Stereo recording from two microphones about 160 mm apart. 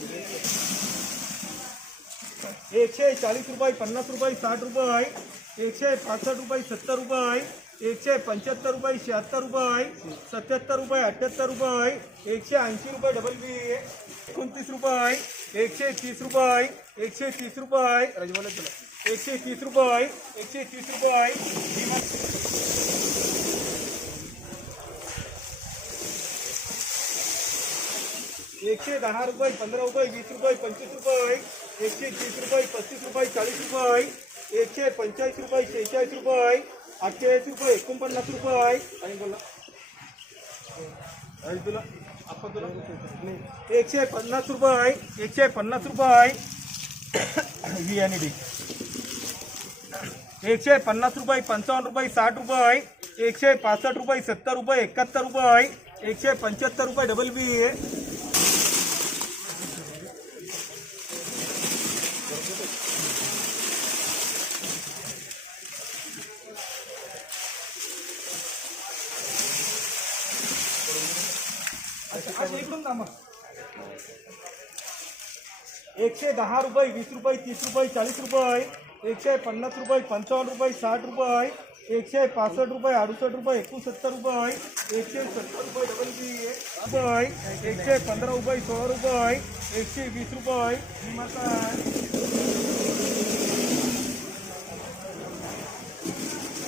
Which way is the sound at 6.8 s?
5° right (ahead or behind).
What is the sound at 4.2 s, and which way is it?
A man's voice, 15° right (ahead or behind).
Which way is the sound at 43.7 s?
20° right (ahead or behind).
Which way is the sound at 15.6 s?
5° right (ahead or behind).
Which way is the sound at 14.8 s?
5° left (ahead or behind).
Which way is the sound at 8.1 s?
20° right (ahead or behind).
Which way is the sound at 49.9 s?
Centre (ahead or behind).